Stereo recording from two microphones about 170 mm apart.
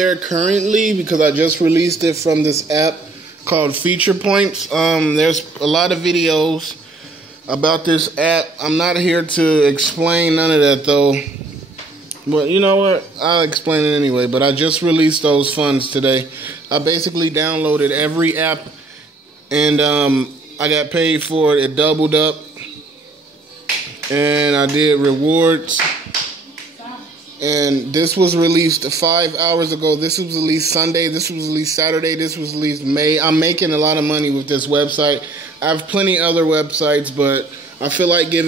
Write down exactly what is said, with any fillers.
there currently because I just released it from this app called Feature Points. Um, there's a lot of videos about this app. I'm not here to explain none of that though. But you know what? I'll explain it anyway. But I just released those funds today. I basically downloaded every app and um, I got paid for it. It doubled up. And I did rewards. And this was released five hours ago. This was released Sunday. This was released Saturday. This was released May. I'm making a lot of money with this website. I have plenty of other websites, but I feel like giving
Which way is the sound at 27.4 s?
20° right (ahead or behind).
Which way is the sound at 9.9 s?
10° right (ahead or behind).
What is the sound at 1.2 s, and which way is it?
Speech, 10° right (ahead or behind).